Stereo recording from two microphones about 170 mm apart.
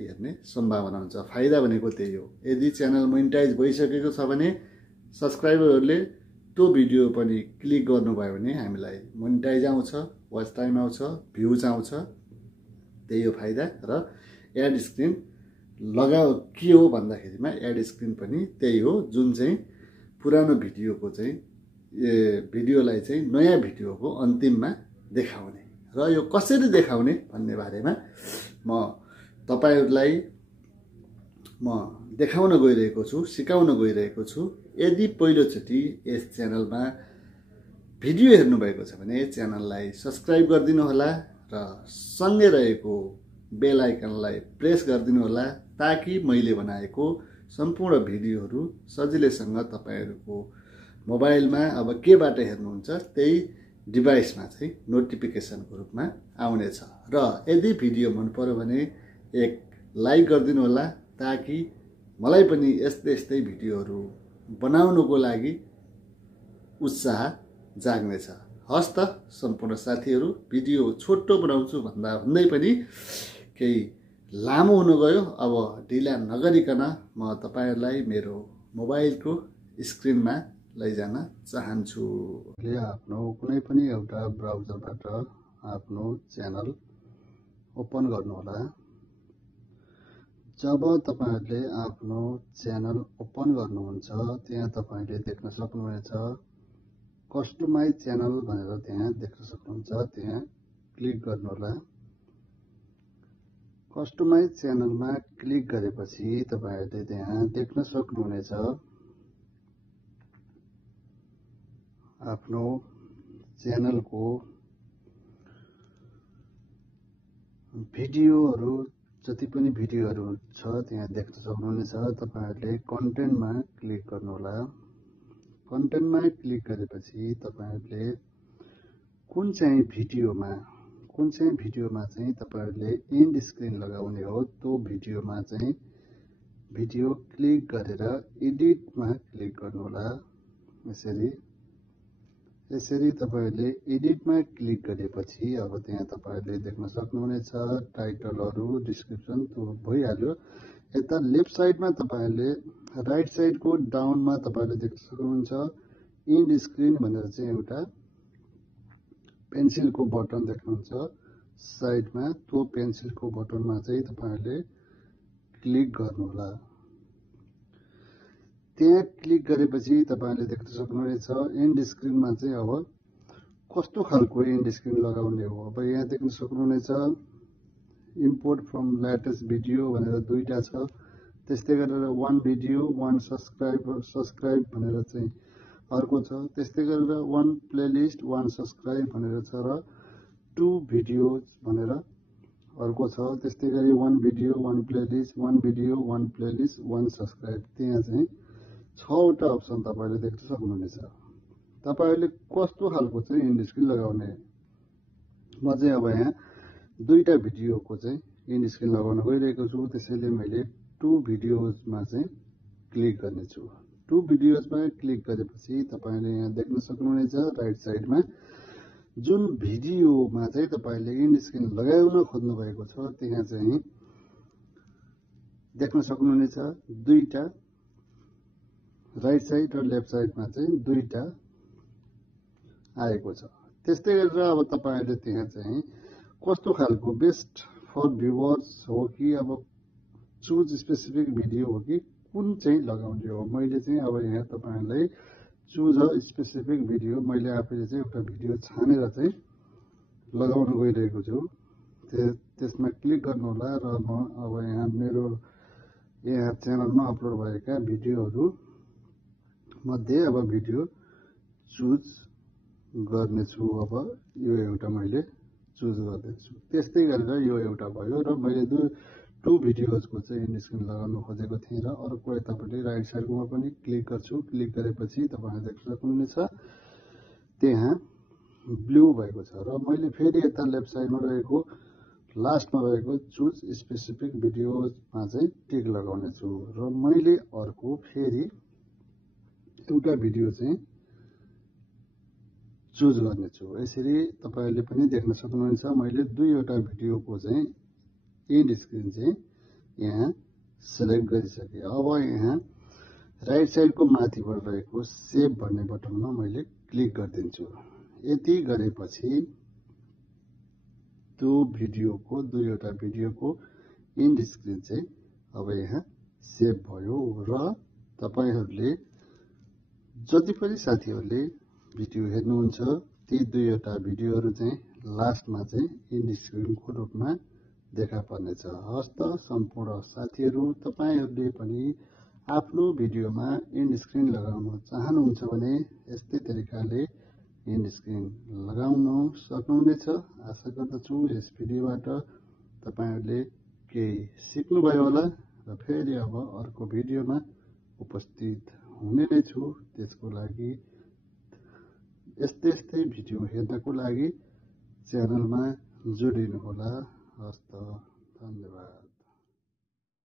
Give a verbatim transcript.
हेर्ने सम्भावना हुन्छ। फाइदा भनेको त्यही हो। यदि च्यानल मोनेटाइज भइसकेको छ भने सब्स्क्राइबरहरूले त्यो भिडियो पनि क्लिक गर्नुभयो भने हामीलाई मोनेटाइज आउँछ, वाच टाइम आउँछ, भ्युज आउँछ। त्यही हो फाइदा। र एड स्क्रिन लगाओ के हो भन्दाखेरिमा एड स्क्रिन पनि त्यही हो, जुन चाहिँ पुरानो भिडियोको चाहिँ ए भिडियोलाई चाहिँ नयाँ भिडियोको अन्तिममा देखाउने र यो कसरी देखाउने भन्ने बारेमा म तपाईहरुलाई म देखाउन गइरहेको छु, सिकाउन गइरहेको छु। यदि पहिलोचोटि यस च्यानलमा भिडियो हेर्नु भएको छ भने च्यानललाई सब्स्क्राइब गरिदिनु होला र सँगै रहेको बेल आइकनलाई प्रेस गरिदिनु होला, ताकि मैले बनाएको सम्पूर्ण भिडियोहरू सजिलैसँग तपाईहरुको मोबाइलमा अब केबाट हेर्नुहुन्छ त्यही डिभाइसमा चाहिँ नोटिफिकेसनको रूपमा आउनेछ। र यदि भिडियो मन पर्यो भने एक लाइक गरिदिनु होला, ताकि मलाई पनि यस्तै यस्तै भिडियोहरू बनाउनको लागि उत्साह जाग्नेछ। हस्त सम्पूर्ण साथीहरू, भिडियो छोटो बनाउँछु भन्दा भन्दै पनि केही लामो हुन गयो। अब ढिला नगरिकन म तपाईहरुलाई मेरो मोबाइलको स्क्रिनमा लैजान चाहन्छु। आफ्नो कुनै पनि एउटा ब्राउजरबाट आफ्नो च्यानल ओपन गर्नु होला। जब तपाईहरुले आफ्नो च्यानल ओपन गर्नुहुन्छ त्यहाँ तपाईले देख्न सक्नुहुनेछ कस्टमाइज च्यानल भनेर त्यहाँ देख्न सक्नुहुन्छ। त्यहाँ क्लिक गर्नु होला। कस्टमाइज च्यानलमा क्लिक गरेपछि तपाईहरुले त्यहाँ देख्न सक्नुहुनेछ आफ्नो च्यानलको भिडियोहरू, जति पनि भिडियोहरू छ त्यहाँ देख्न सक्नुहुनेछ। तपाईहरुले कन्टेन्टमा क्लिक गर्नु होला। कन्टेन्टमा क्लिक गरेपछि तपाईहरुले कुन चाहिँ भिडियोमा कुन चाहिँ भिडियोमा चाहिँ तपाईहरुले एन्ड स्क्रिन लगाउने हो त्यो भिडियोमा चाहिँ भिडियो क्लिक गरेर एडिटमा क्लिक गर्नु होला। यसरी यसरी तपाईहरुले एडिटमा क्लिक गरेपछि अब त्यहाँ तपाईहरुले देख्न सक्नुहुनेछ टाइटलहरु, डिस्क्रिप्सन त्यो भइहाल्यो। यता लेफ्ट साइडमा तपाईहरुले राइट साइडको डाउनमा तपाईहरुले देख्न सक्नुहुन्छ एन्ड स्क्रिन भनेर चाहिँ एउटा पेन्सिलको बटन देख्नुहुन्छ साइडमा। त्यो पेन्सिलको बटनमा चाहिँ तपाईहरुले क्लिक गर्नु होला। त्यहाँ क्लिक गरेपछि तपाईहरुले देख्न सक्नुहुनेछ एन्ड स्क्रिनमा चाहिँ अब कस्तो खालको एन्ड स्क्रिन लगाउने हो। अब यहाँ देख्न सक्नुहुनेछ इम्पोर्ट फ्रम लेटेस्ट भिडियो भनेर दुईटा छ। त्यस्तै गरेर वान भिडियो वान सब्स्क्राइबर सब्स्क्राइब भनेर चाहिँ अर्को छ। त्यस्तै गरेर वान प्लेलिस्ट वान सब्स्क्राइब भनेर छ र टु भिडियोज भनेर अर्को छ त्यस्तै गरी one video one playlist one video one playlist one subscribe त्यहाँ चाहिँ छवटा अप्सन तपाईले देख्न सक्नुहुनेछ। तपाईले कस्तो खालको चाहिँ इन्ड स्क्रिन लगाउने म चाहिँ अब यहाँ दुईटा भिडियोको चाहिँ इन्ड स्क्रिन लगाउन गइरहेको छु। त्यसैले मैले टु भिडियोजमा चाहिँ क्लिक गर्ने छु। टु भिडियोजमा क्लिक गरेपछि तपाईले यहाँ देख्न सक्नुहुनेछ राइट साइडमा जुन भिडियोमा चाहिँ तपाईले इन्ड स्क्रिन लगाउन खोज्नु भएको छ त्यहाँ चाहिँ देख्न सक्नुहुनेछ दुईटा राइट साइड र लेफ्ट साइडमा चाहिँ दुईटा आएको छ। त्यस्तै गरेर अब तपाईले त्यहाँ चाहिँ कस्तो खालको बेस्ट फर भ्युअर्स हो कि अब चुज स्पेसिफिक भिडियो हो कि कुन चाहिँ लगाउने हो। मैले चाहिँ अब यहाँ तपाईलाई चुज अ स्पेसिफिक भिडियो मैले आफैले चाहिँ एउटा भिडियो छानेर चाहिँ लगाउन गइरहेको छु। त्यसमा क्लिक गर्नु होला र म अब यहाँ मेरो यहाँ च्यानलमा अपलोड भएका भिडियोहरू मध्ये अब भिडियो चुज गर्ने छु। अब यो एउटा मैले चुज गर्दैछु। त्यस्तै गरेर यो एउटा भयो र मैले दुई टु भिडियोजको चाहिँ इन्ड स्क्रिन लगाउन खोजेको थिएँ र अर्को यतापट्टि राइट साइडमा पनि क्लिक गर्छु। क्लिक गरेपछि तपाईले देख्न सक्नुहुनेछ त्यहाँ ब्लू भएको छ र मैले फेरि यता लेफ्ट साइडमा रहेको लास्टमा रहेको चुज स्पेसिफिक भिडियोजमा चाहिँ टिक लगाउने छु र मैले अर्को फेरि एउटा भिडियो चाहिँ चुज गर्ने छु। यसरी तपाईले पनि देख्न सक्नुहुन्छ मैले दुईवटा भिडियोको चाहिँ इन्ड स्क्रिन चाहिँ यहाँ सिलेक्ट गरिसके। अब यहाँ राइट साइडको माथिबाट रहेको सेभ भन्ने बटनमा मैले क्लिक गरिदिन्छु। यति गरेपछि त्यो भिडियोको दुईवटा भिडियोको इन्ड स्क्रिन चाहिँ अब यहाँ सेभ भयो र तपाईहरूले जति पनि साथीहरूले भिडियो हेर्नुहुन्छ ती दुईवटा भिडियोहरू चाहिँ लास्टमा चाहिँ इन्ड स्क्रिनको रूपमा देखा पर्नेछ। हस्त सम्पूर्ण साथीहरू तपाईहरूले पनि आफ्नो भिडियोमा इन्ड स्क्रिन लगाउन चाहनुहुन्छ भने यस्तै तरिकाले इन्ड स्क्रिन लगाउन सक्नुहुनेछ। आशा गर्दछु यस भिडियोबाट तपाईहरूले केही सिक्नुभयो होला र फेरि अब अर्को भिडियोमा उपस्थित हुने नै छु। त्यसको लागि यस्तै यस्तै भिडियो हेर्नको लागि च्यानलमा जोडिनु होला। हस्त धन्यवाद।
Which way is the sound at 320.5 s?
10° right (ahead or behind).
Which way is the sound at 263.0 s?
10° right (ahead or behind).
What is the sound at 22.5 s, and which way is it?
Speech, 5° left (ahead or behind).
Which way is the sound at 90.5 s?
10° right (ahead or behind).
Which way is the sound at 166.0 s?
5° right (ahead or behind).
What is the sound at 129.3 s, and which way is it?
Speech, 10° right (ahead or behind).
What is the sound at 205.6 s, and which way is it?
A man's voice, 10° right (ahead or behind).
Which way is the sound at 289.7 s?
15° right (ahead or behind).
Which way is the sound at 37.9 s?
Centre (ahead or behind).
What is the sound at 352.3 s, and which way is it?
A man's voice, 10° right (ahead or behind).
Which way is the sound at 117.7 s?
15° right (ahead or behind).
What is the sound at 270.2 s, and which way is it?
A man's voice, 15° right (ahead or behind).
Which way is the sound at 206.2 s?
10° right (ahead or behind).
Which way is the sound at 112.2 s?
15° right (ahead or behind).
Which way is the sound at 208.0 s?
25° right (ahead or behind).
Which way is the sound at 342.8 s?
10° right (ahead or behind).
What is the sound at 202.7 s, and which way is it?
A man's voice, 10° right (ahead or behind).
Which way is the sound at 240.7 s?
10° right (ahead or behind).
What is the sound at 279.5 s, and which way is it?
Speech, 10° right (ahead or behind).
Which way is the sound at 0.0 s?
5° left (ahead or behind).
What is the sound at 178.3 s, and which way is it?
Speech, 10° right (ahead or behind).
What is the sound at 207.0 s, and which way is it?
A man's voice, 10° right (ahead or behind).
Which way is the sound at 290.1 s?
10° right (ahead or behind).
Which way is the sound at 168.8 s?
15° right (ahead or behind).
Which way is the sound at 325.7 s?
10° right (ahead or behind).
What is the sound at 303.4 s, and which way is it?
A man's voice, 10° right (ahead or behind).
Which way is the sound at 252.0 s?
15° right (ahead or behind).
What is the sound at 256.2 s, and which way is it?
A man's voice, 15° right (ahead or behind).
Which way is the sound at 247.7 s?
15° right (ahead or behind).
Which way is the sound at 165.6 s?
15° right (ahead or behind).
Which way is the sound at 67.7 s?
Centre (ahead or behind).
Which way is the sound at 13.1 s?
5° left (ahead or behind).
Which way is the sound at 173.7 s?
10° right (ahead or behind).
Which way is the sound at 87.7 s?
10° right (ahead or behind).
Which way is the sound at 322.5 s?
10° right (ahead or behind).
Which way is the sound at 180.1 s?
15° right (ahead or behind).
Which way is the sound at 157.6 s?
10° right (ahead or behind).